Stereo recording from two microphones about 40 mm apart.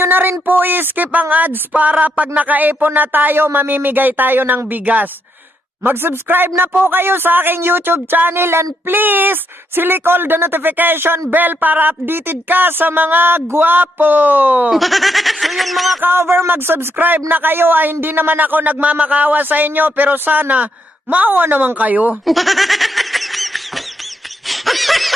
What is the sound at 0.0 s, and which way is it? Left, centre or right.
Speech, right.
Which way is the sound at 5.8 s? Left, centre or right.
Right.